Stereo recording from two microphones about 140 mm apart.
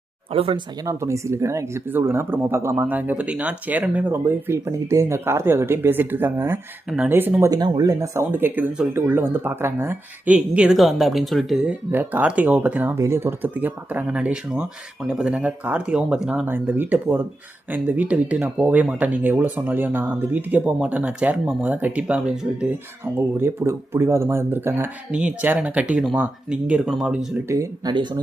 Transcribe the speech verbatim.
Hello friends, Ayyanar துணை சீரியலுக்கான next எபிசோடுனா promo பார்க்கலாமாங்க. இங்கே பார்த்தீங்கன்னா சேரனுமே ரொம்பவே ஃபீல் பண்ணிக்கிட்டு இங்கே கார்த்திகாகிட்டையும் பேசிகிட்டு இருக்காங்க. நடேசனும் பார்த்தீங்கன்னா உள்ளே என்ன சவுண்டு கேட்குதுன்னு சொல்லிட்டு உள்ளே வந்து பார்க்குறாங்க. ஏ இங்கே எதுக்கு வந்தா அப்படின்னு சொல்லிட்டு இந்த கார்த்திகாவை பார்த்தீங்கன்னா வெளியே துரத்துறதுக்கே பார்க்குறாங்க நடேசனும். உடனே பார்த்தீங்கன்னா கார்த்திகாவும் பார்த்தீங்கன்னா நான் இந்த வீட்டை போகிறது இந்த வீட்டை விட்டு நான் போகவே மாட்டேன், நீங்கள் எவ்வளோ சொன்னாலையும் நான் அந்த வீட்டுக்கே போக மாட்டேன், நான் சேரன் மாமா தான் கட்டிப்பேன் அப்படின்னு சொல்லிட்டு அவங்க ஒரே புடி பிடிவாதமாக இருந்திருக்காங்க. நீ சேரனை கட்டிக்கணுமா, நீ இங்கே இருக்கணுமா அப்படின்னு சொல்லிட்டு நடேசனும்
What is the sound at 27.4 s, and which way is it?
Speech, 25° right (ahead or behind).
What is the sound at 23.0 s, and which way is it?
Speech, 15° right (ahead or behind).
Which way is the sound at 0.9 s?
20° right (ahead or behind).